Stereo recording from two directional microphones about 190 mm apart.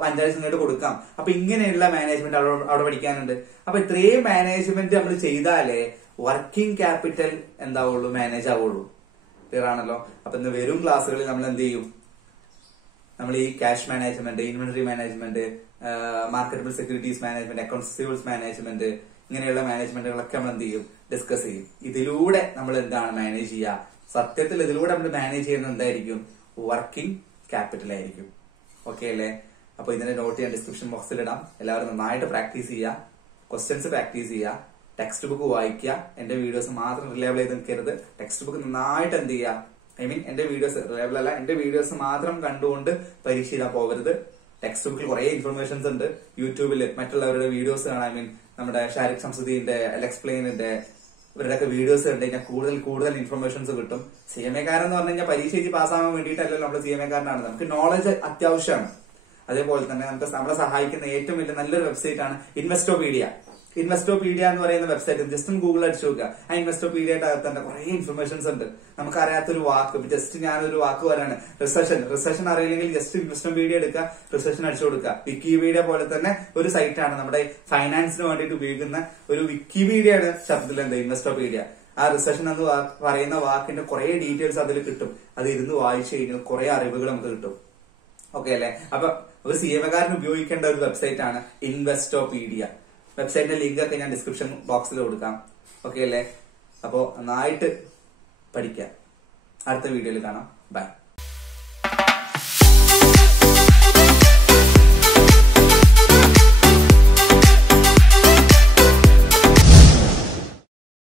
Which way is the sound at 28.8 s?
15° left (ahead or behind).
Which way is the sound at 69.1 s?
15° left (ahead or behind).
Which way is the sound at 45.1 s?
15° left (ahead or behind).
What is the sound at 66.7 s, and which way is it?
Speech, 15° left (ahead or behind).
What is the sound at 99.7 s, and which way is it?
A man's voice, 15° left (ahead or behind).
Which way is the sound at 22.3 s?
15° left (ahead or behind).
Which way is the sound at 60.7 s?
15° left (ahead or behind).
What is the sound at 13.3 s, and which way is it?
A man's voice, 15° left (ahead or behind).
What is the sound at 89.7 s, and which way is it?
A man's voice, 15° left (ahead or behind).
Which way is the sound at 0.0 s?
15° left (ahead or behind).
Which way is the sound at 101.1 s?
Centre (ahead or behind).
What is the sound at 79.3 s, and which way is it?
Speech, 15° left (ahead or behind).